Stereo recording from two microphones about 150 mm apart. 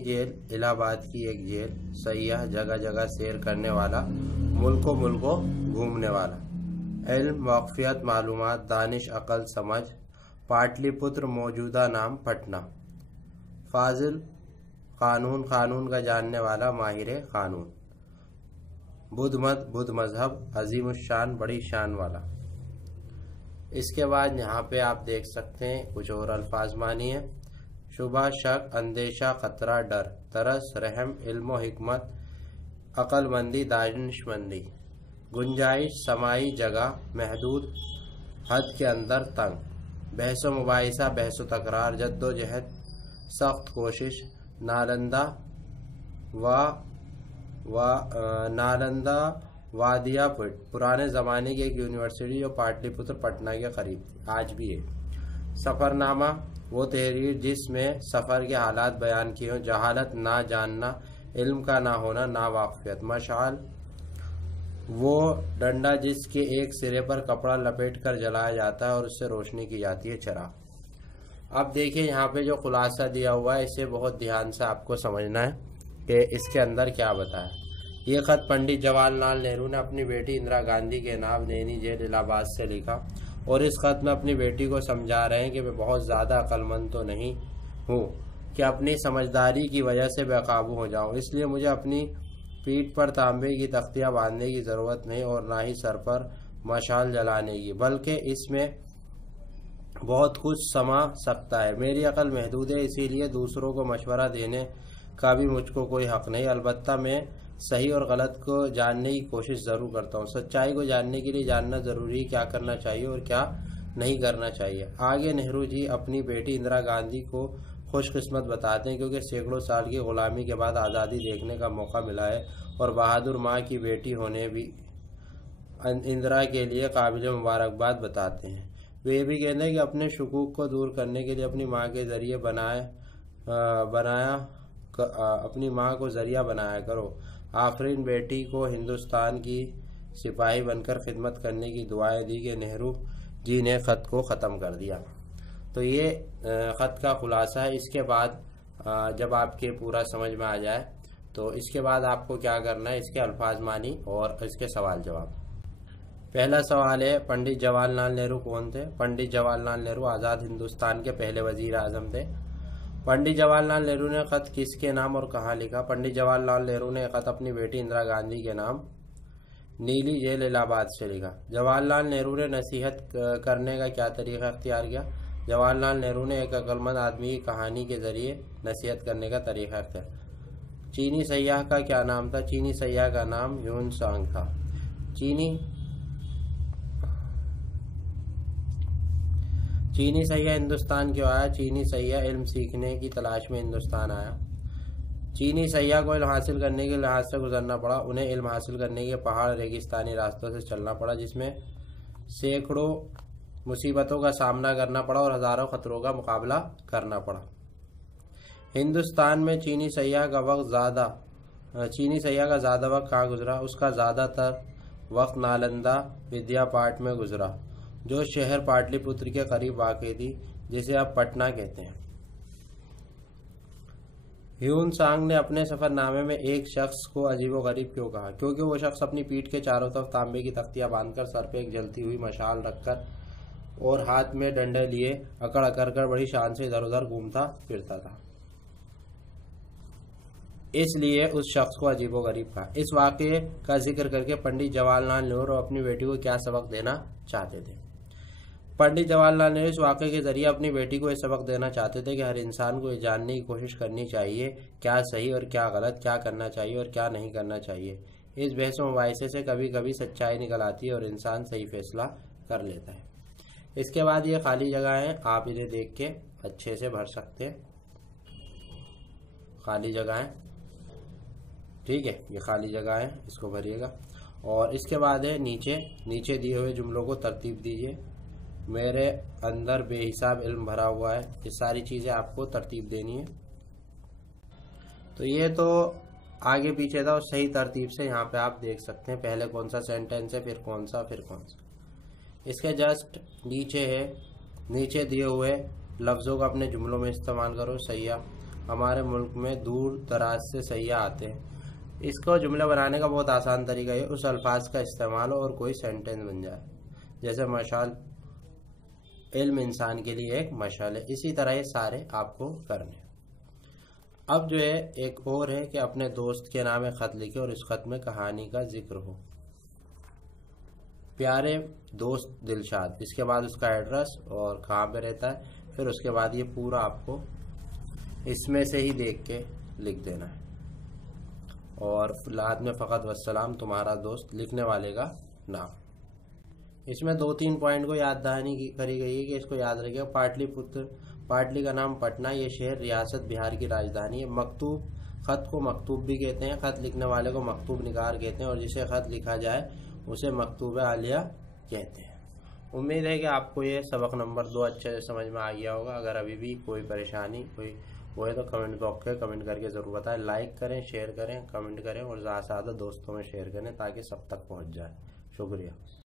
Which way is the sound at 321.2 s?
40° right (ahead or behind).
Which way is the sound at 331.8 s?
30° right (ahead or behind).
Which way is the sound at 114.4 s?
30° right (ahead or behind).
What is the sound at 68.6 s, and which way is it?
Speech, 30° right (ahead or behind).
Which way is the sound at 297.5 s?
30° right (ahead or behind).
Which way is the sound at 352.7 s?
Centre (ahead or behind).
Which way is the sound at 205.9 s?
15° right (ahead or behind).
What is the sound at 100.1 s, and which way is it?
A man's voice, 30° right (ahead or behind).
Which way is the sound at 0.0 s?
20° right (ahead or behind).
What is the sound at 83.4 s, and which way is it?
A man's voice, 40° right (ahead or behind).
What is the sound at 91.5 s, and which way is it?
Speech, 25° right (ahead or behind).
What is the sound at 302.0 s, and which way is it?
A man's voice, 10° right (ahead or behind).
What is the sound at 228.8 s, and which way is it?
Speech, 35° right (ahead or behind).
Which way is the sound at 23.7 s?
25° right (ahead or behind).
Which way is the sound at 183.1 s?
30° right (ahead or behind).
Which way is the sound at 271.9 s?
40° right (ahead or behind).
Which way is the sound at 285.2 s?
30° right (ahead or behind).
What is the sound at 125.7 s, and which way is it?
Speech, 30° right (ahead or behind).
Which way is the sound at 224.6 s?
35° right (ahead or behind).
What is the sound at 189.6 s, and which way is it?
A man's voice, 30° right (ahead or behind).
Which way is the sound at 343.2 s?
30° right (ahead or behind).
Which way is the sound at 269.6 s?
35° right (ahead or behind).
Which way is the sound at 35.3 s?
25° right (ahead or behind).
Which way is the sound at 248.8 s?
35° right (ahead or behind).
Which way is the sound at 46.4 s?
25° right (ahead or behind).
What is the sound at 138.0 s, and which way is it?
Speech, 20° right (ahead or behind).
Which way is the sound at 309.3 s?
25° right (ahead or behind).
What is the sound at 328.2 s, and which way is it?
Speech, 20° right (ahead or behind).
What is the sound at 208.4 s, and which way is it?
A man's voice, 30° right (ahead or behind).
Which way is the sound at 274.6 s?
40° right (ahead or behind).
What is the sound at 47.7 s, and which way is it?
A man's voice, 25° right (ahead or behind).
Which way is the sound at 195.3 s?
30° right (ahead or behind).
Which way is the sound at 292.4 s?
35° right (ahead or behind).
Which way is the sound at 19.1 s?
20° right (ahead or behind).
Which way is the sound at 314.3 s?
35° right (ahead or behind).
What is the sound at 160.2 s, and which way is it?
A man's voice, 30° right (ahead or behind).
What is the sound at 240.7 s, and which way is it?
Speech, 40° right (ahead or behind).